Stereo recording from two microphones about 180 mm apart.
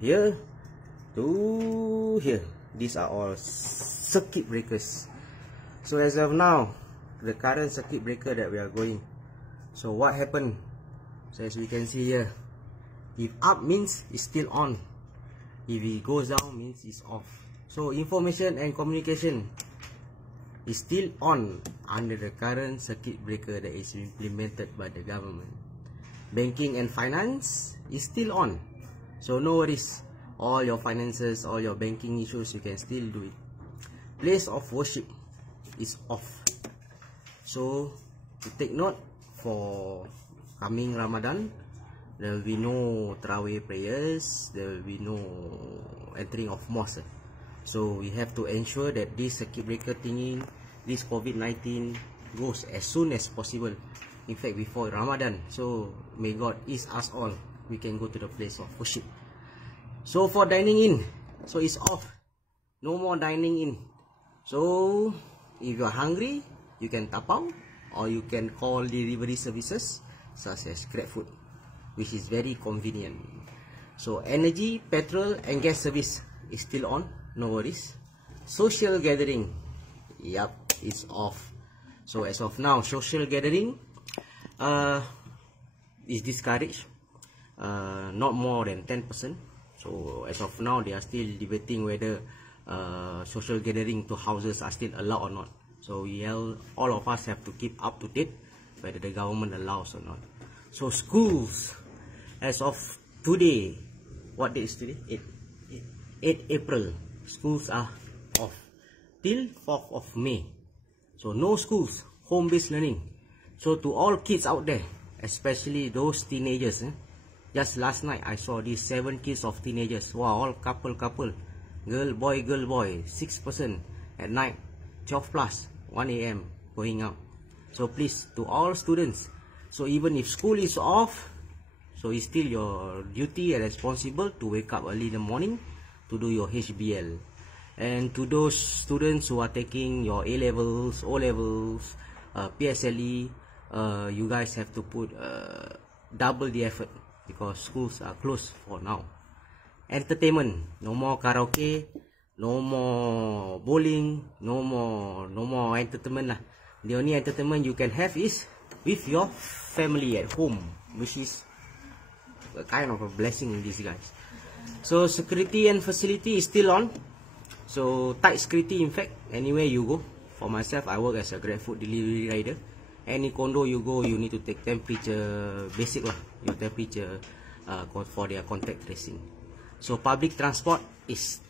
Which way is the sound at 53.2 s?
10° left (ahead or behind).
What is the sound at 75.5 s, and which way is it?
Speech, 15° left (ahead or behind).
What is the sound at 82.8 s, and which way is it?
Speech, centre (ahead or behind).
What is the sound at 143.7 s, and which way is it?
Speech, 5° left (ahead or behind).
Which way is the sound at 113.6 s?
10° left (ahead or behind).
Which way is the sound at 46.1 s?
15° left (ahead or behind).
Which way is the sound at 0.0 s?
10° left (ahead or behind).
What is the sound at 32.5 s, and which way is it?
Speech, 15° left (ahead or behind).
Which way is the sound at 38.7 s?
10° left (ahead or behind).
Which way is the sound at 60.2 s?
20° left (ahead or behind).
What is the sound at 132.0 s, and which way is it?
Speech, 10° left (ahead or behind).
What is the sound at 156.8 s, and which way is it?
Speech, 10° left (ahead or behind).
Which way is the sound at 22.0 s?
15° left (ahead or behind).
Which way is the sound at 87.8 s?
5° left (ahead or behind).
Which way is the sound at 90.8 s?
10° left (ahead or behind).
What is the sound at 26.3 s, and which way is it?
Speech, 15° left (ahead or behind).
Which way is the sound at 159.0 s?
Centre (ahead or behind).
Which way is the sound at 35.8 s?
15° left (ahead or behind).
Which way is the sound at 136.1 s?
Centre (ahead or behind).